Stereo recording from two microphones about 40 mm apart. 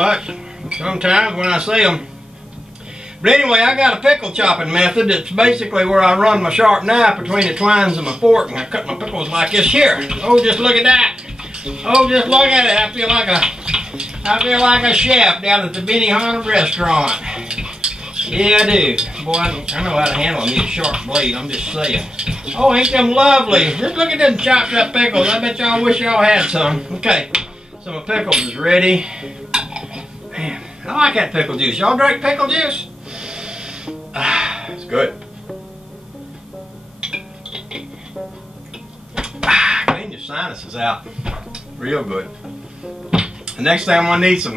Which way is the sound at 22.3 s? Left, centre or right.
Centre.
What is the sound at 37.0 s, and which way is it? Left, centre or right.
Music, right.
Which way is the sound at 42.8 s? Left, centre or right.
Right.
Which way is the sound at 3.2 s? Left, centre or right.
Centre.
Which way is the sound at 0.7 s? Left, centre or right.
Right.